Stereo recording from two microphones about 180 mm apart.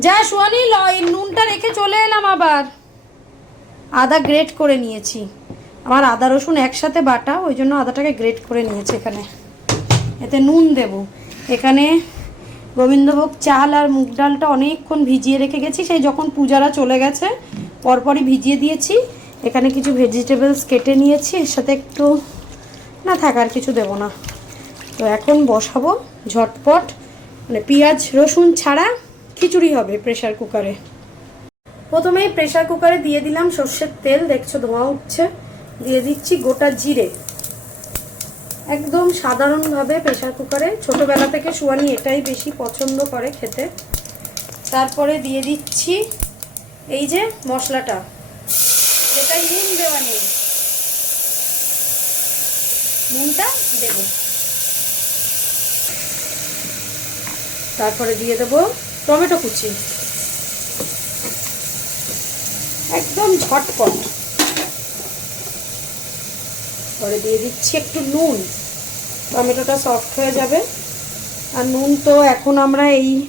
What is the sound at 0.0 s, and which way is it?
A woman's voice, 15° left (ahead or behind).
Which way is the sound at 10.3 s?
Centre (ahead or behind).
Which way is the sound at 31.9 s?
10° left (ahead or behind).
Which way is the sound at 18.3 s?
10° left (ahead or behind).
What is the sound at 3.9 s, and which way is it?
Speech, centre (ahead or behind).